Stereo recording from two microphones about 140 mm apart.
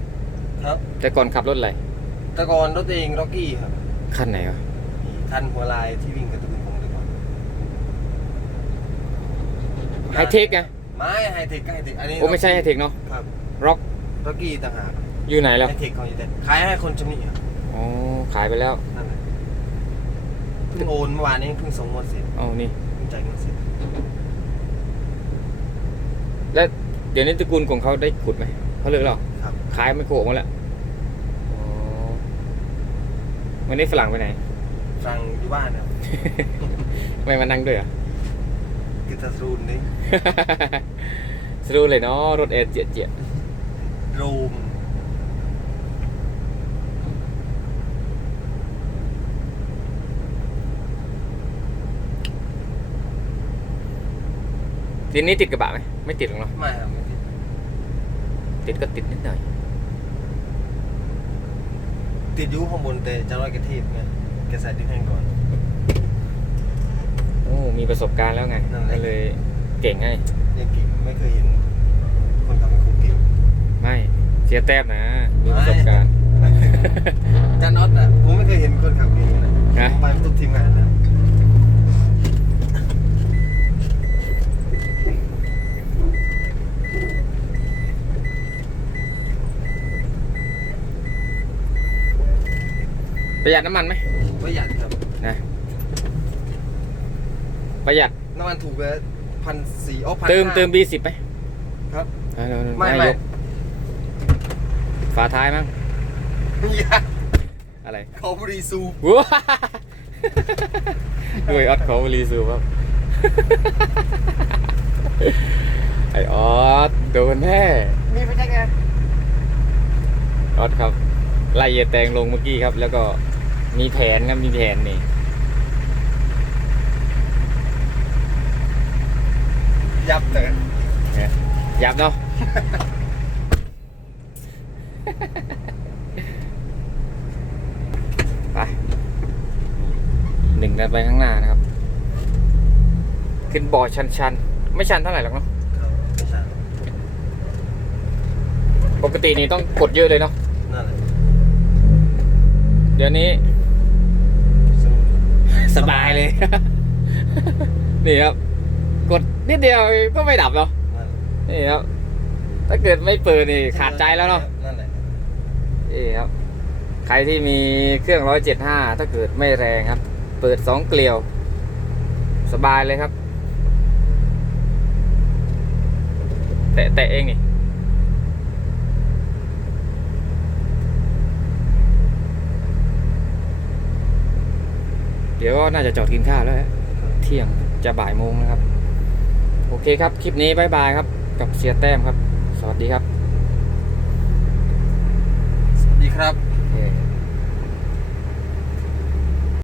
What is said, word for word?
ครับแต่ก่อนขับรถอะไรแต่ก่อนรถเองร็อกกี้ครับคันไหนวะคันหัวลายที่วิ่งกระตุ้นของแต่ก่อนไฮเทคไงไม่ไฮเทคไฮเทคอันนี้โอ้ไม่ใช่ไฮเทคเนาะครับร็อกร็อกกี้ต่างหากอยู่ไหนแล้วไฮเทคของอยู่แต่ขายให้คนชำนิครับอ๋อขายไปแล้วนั่นแหละเพิ่งโอนเมื่อวานนี้เพิ่งส่งหมดเสร็จอ๋อนี่เพิ่งจ่ายเงินเสร็จแล้วเดี๋ยวนี้ตระกูลของเขาได้ขุดไหมเขาเลิกแล้วครับขายไม่โกงมาแล้วอ๋อวันนี้ฝรั่งไปไหนฝรั่งอยู่บ้านครับไม่มานั่งด้วยอ่ะกิตาสูนนี่สรูเลยเนาะรถเอเจียเจียรูมทีนี้ติดกระบะไหมไม่ติดหรอกเนาะไม่ครับไม่ติดติดก็ติดนิดหน่อยติดอยู่ข้างบนแต่จะร้อยกระทิบไงแกใส่ดินแห้งก่อนโอ้มีประสบการณ์แล้วไงก็เลยเก่งไงยังเก่งไม่เคยเห็นคนทำให้ครูเก่งไม่เสียแต้มนะมีประสบการณ์จานน็อตอ่ะผมไม่เคยเห็นคนขับเก่งนะไปทุกทีมงานนะประหยัดน้ำมันไหมประหยัดครับนะประหยัดน้ำมันถูกเลยพันสี่อ๋อพันเติมเติมบีสิบไหมครับไม่ไม่ฝาท้ายมั้งอะไรเขาบริสูบด้วยออดเขาบริสูบครับไอออดโดนแน่มีไฟแช็กไงออดครับไล่เยแตงลงเมื่อกี้ครับแล้วก็มีแผนครับมีแผนนี่ยับเลยยับเนาะไปหนึ่งเดินไปข้างหน้านะครับขึ้นบ่อชันๆไม่ชันเท่าไหร่หรอกเนาะไม่ชันปกตินี่ต้องกดเยอะเลยเนาะนั่นแหละเดี๋ยวนี้สบายเลยนี่ครับกดนิดเดียวก็ไม่ดับเนาะนี่ครับถ้าเกิดไม่เปิดนี่ขาดใจแล้วเนาะนี่ครับใครที่มีเครื่องร้อยเจ็ดห้าถ้าเกิดไม่แรงครับเปิดสองเกลียวสบายเลยครับแตะแตะเองนี่เดี๋ยวก็น่าจะจอดกินข้าวแล้วเที่ยงจะบ่ายโมงนะครับโอเคครับคลิปนี้บายบายครับกับเสียแต้มครับสวัสดีครับสวัสดีครับ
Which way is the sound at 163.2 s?
60° right (ahead or behind).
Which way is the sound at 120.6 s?
40° right (ahead or behind).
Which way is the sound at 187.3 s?
50° right (ahead or behind).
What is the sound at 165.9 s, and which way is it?
Speech, 30° right (ahead or behind).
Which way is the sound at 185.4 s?
55° right (ahead or behind).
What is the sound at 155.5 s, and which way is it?
Music, 55° right (ahead or behind).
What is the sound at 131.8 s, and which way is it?
Speech, 65° right (ahead or behind).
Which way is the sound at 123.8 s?
30° right (ahead or behind).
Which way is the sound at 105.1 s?
60° right (ahead or behind).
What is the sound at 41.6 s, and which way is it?
Speech, 40° right (ahead or behind).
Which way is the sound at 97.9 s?
50° right (ahead or behind).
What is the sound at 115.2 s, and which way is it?
Speech, 35° right (ahead or behind).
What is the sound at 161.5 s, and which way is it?
Speech, 35° right (ahead or behind).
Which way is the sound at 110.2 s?
55° right (ahead or behind).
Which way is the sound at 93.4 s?
90° right.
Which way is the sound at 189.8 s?
35° right (ahead or behind).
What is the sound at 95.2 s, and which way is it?
Speech, 75° right (ahead or behind).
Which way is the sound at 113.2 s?
45° right (ahead or behind).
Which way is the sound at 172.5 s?
15° right (ahead or behind).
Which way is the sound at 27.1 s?
40° right (ahead or behind).